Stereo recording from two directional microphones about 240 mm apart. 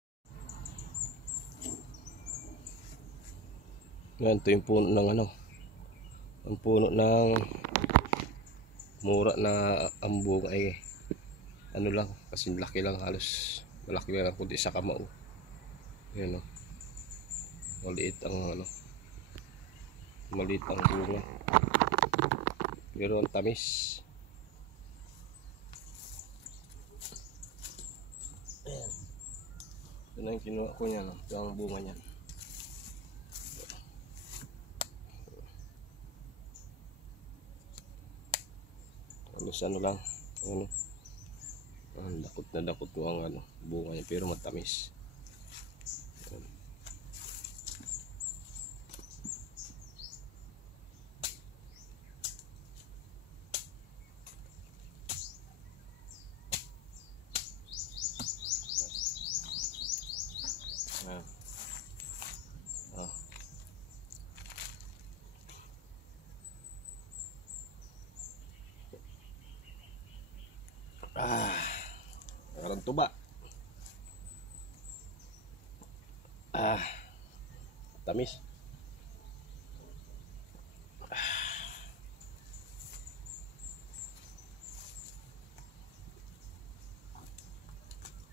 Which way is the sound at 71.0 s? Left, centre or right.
Left.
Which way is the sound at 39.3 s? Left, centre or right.
Left.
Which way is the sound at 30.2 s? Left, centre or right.
Left.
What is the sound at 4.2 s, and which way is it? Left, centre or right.
Speech, left.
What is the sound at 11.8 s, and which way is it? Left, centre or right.
Speech, left.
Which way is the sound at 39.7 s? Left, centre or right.
Left.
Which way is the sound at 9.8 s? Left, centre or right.
Left.